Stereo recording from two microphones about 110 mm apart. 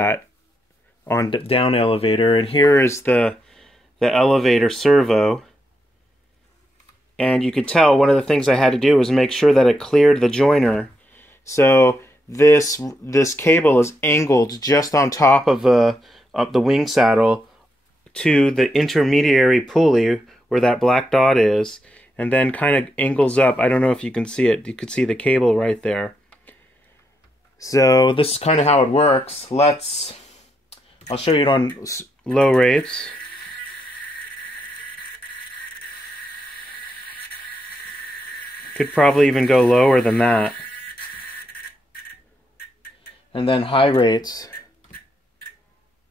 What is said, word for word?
on down elevator, and here is the the elevator servo. And you could tell one of the things I had to do was make sure that it cleared the joiner. So this this cable is angled just on top of, a, of the wing saddle to the intermediary pulley where that black dot is, and then kind of angles up. I don't know if you can see it. You could see the cable right there. So this is kind of how it works. Let's, I'll show you it on low rates. Could probably even go lower than that. And then high rates.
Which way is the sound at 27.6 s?
30° left (ahead or behind).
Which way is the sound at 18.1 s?
5° left (ahead or behind).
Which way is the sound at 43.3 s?
55° left (ahead or behind).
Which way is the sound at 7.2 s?
5° left (ahead or behind).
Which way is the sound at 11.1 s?
20° left (ahead or behind).